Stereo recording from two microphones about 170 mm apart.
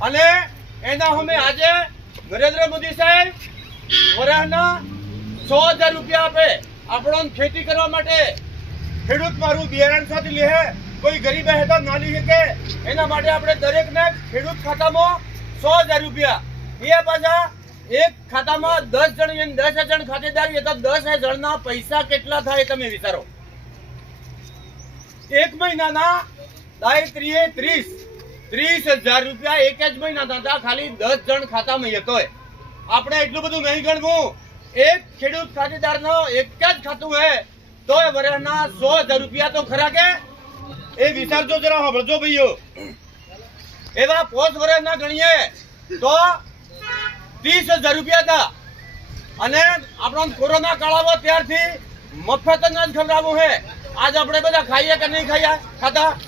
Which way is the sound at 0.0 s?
Centre (ahead or behind).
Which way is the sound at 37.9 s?
20° right (ahead or behind).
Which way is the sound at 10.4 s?
5° right (ahead or behind).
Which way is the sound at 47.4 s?
5° left (ahead or behind).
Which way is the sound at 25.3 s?
5° left (ahead or behind).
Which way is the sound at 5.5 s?
5° left (ahead or behind).